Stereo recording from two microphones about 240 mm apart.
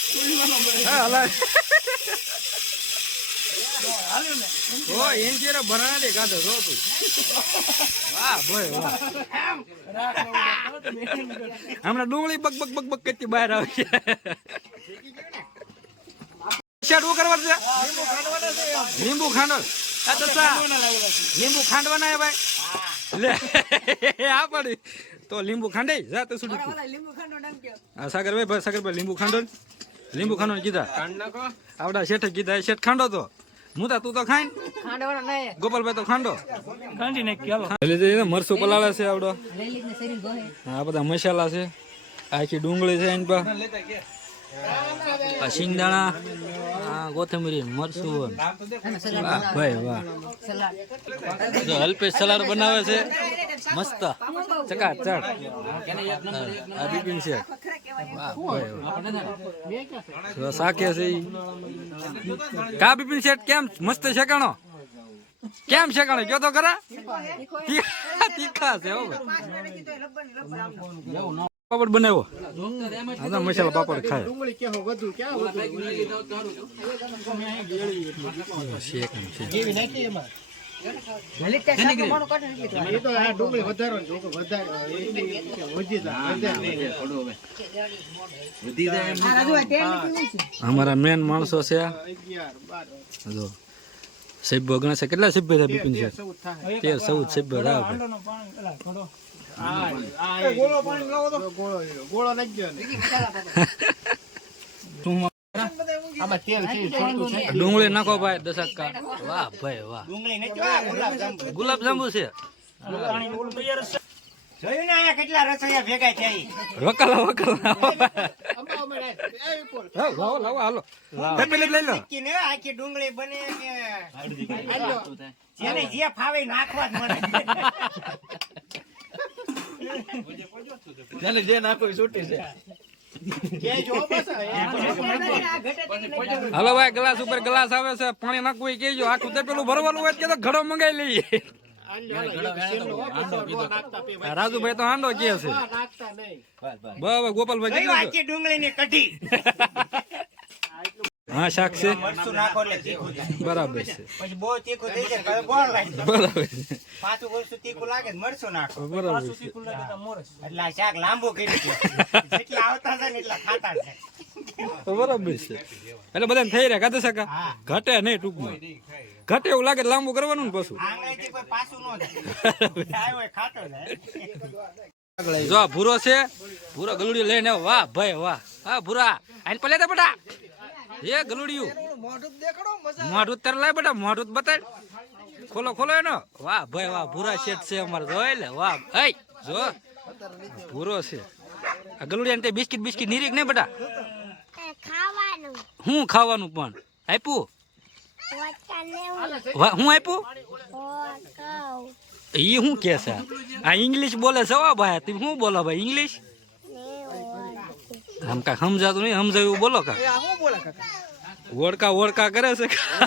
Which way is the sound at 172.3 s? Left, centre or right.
Centre.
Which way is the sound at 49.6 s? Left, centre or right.
Centre.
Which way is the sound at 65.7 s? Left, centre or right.
Centre.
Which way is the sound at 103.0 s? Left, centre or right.
Centre.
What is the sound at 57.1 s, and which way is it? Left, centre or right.
A man's voice, centre.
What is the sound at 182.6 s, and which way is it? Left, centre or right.
A man's voice, left.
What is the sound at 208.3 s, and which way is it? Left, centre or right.
Speech, centre.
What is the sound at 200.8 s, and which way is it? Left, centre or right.
Speech, right.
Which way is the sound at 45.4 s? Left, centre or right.
Centre.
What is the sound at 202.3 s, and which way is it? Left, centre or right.
Speech, centre.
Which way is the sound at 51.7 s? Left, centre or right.
Centre.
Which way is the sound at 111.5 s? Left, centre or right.
Centre.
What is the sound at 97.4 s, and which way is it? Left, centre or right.
Speech, centre.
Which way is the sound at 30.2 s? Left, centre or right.
Centre.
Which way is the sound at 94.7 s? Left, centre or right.
Centre.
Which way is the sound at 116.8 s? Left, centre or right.
Centre.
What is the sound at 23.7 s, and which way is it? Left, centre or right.
Speech, centre.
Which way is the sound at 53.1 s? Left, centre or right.
Right.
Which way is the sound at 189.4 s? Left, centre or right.
Centre.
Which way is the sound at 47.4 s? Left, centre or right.
Centre.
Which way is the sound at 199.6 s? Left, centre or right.
Centre.